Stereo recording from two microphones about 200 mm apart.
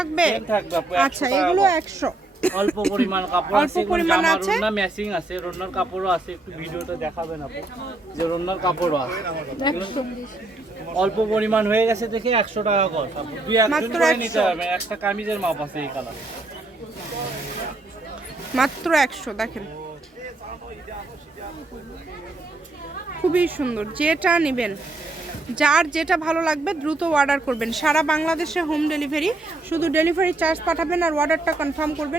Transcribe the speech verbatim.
থাকবে আচ্ছা এগুলো একশো অল্প পরিমাণ কাপড় আছে অল্প পরিমাণ আছে না ম্যাচিং আছে রন্নার কাপড়ও আছে একটু ভিডিওতে দেখাবেন আপু যে রন্নার কাপড়ও আছে অল্প পরিমাণ হয়ে গেছে দেখে একশো টাকা কর দুই একজন করে নিতে হবে একটা কামিজের মাপ আছে এই কালার মাত্র একশো দেখেন খুবই সুন্দর যেটা নেবেন যার যেটা ভালো লাগবে দ্রুত অর্ডার করবেন সারা বাংলাদেশে হোম ডেলিভারি শুধু ডেলিভারি চার্জ পাঠাবেন আর অর্ডারটা কনফার্ম করবেন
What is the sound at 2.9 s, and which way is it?
Speech, 10° right (ahead or behind).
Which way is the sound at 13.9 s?
Centre (ahead or behind).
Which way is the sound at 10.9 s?
5° right (ahead or behind).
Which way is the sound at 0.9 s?
10° right (ahead or behind).